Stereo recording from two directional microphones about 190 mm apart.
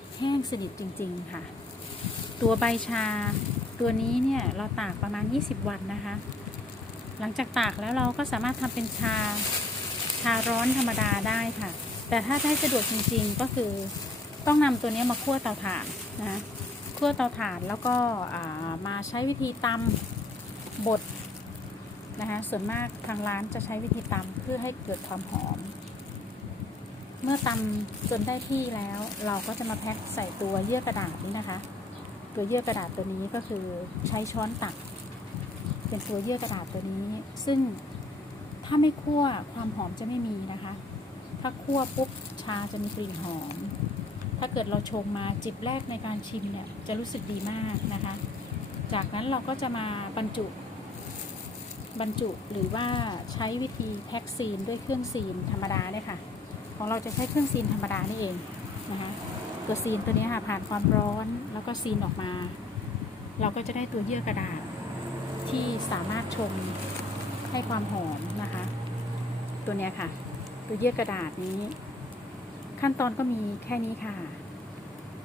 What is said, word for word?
แห้งสนิทจริงๆค่ะตัวใบชาตัวนี้เนี่ยเราตากประมาณยี่สิบวันนะคะหลังจากตากแล้วเราก็สามารถทำเป็นชาชาร้อนธรรมดาได้ค่ะแต่ถ้าได้สะดวกจริงๆก็คือต้องนำตัวนี้มาคั่วเตาถ่านนะคั่วเตาถ่านแล้วก็มาใช้วิธีตำบดนะคะส่วนมากทางร้านจะใช้วิธีตำเพื่อให้เกิดความหอมเมื่อตำจนได้ที่แล้วเราก็จะมาแพ็คใส่ตัวเยื่อกระดาษนี้นะคะตัวเยื่อกระดาษตัวนี้ก็คือใช้ช้อนตักเป็นตัวเยื่อกระดาษตัวนี้ซึ่งถ้าไม่คั่วความหอมจะไม่มีนะคะถ้าคั่วปุ๊บชาจะมีกลิ่นหอมถ้าเกิดเราชงมาจิบแรกในการชิมเนี่ยจะรู้สึกดีมากนะคะจากนั้นเราก็จะมาบรรจุบรรจุหรือว่าใช้วิธีแพ็คซีลด้วยเครื่องซีลธรรมดาเนี่ยค่ะของเราจะใช้เครื่องซีลธรรมดานี่เองนะคะตัวซีลตัวนี้ค่ะผ่านความร้อนแล้วก็ซีลออกมาเราก็จะได้ตัวเยื่อกระดาษที่สามารถชงให้ความหอมนะคะตัวนี้ค่ะตัวเยื่อกระดาษนี้ขั้นตอนก็มีแค่นี้ค่ะ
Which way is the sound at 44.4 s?
25° left (ahead or behind).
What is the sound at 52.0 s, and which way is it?
A woman's voice, 30° left (ahead or behind).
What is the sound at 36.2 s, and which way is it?
A woman's voice, 20° left (ahead or behind).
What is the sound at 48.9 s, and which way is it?
Speech, 30° left (ahead or behind).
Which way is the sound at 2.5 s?
5° left (ahead or behind).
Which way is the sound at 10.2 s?
Centre (ahead or behind).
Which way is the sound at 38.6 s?
25° left (ahead or behind).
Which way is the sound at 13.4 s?
5° left (ahead or behind).